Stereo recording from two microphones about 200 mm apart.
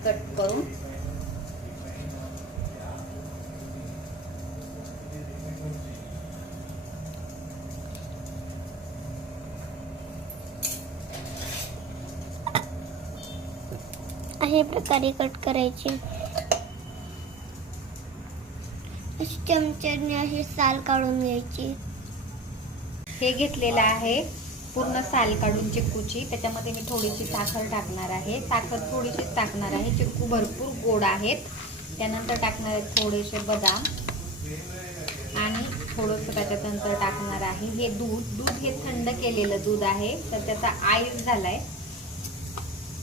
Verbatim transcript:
Cut करून अशा प्रकारे कट करायचे. अशी चमच्याने अशी साल काढून घ्यायची. हे घेतलेलं आहे पूर्ण साल काढून चिक्कूची. त्याच्यामध्ये मी थोडीशी साखर टाकणार आहे. साखर थोडीशीच टाकणार आहे. चिक्कू भरपूर गोड आहेत. त्यानंतर टाकणार आहे थोडेसे बदाम आणि थोडंसं त्याच्यानंतर टाकणार आहे हे दूध. दूध हे थंड केलेलं दूध आहे तर त्याचा आईस झालाय.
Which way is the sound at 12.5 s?
30° right (ahead or behind).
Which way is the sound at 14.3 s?
30° right (ahead or behind).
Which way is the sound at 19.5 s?
35° right (ahead or behind).